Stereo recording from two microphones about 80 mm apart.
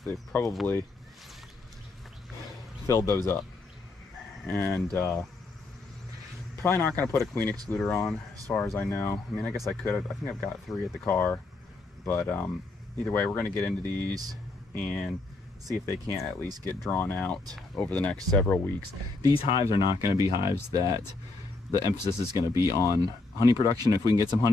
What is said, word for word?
They've probably filled those up. And uh, probably not going to put a queen excluder on, as far as I know. I mean, I guess I could have. I think I've got three at the car. But um, either way, we're going to get into these and see if they can't at least get drawn out over the next several weeks. These hives are not going to be hives that the emphasis is going to be on honey production. If we can get some honey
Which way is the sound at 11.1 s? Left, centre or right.
Left.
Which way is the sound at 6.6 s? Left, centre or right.
Left.